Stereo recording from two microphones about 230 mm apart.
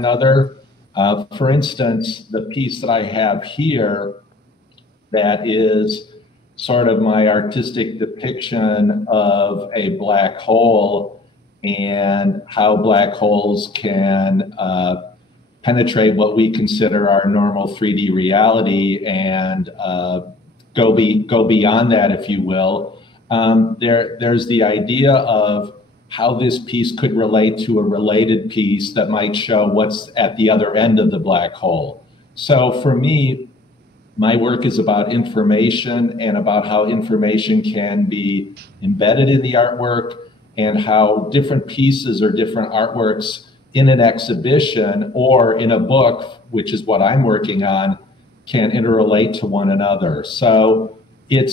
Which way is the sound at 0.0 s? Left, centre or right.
Centre.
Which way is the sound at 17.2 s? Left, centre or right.
Left.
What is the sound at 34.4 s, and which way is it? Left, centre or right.
A man's voice, left.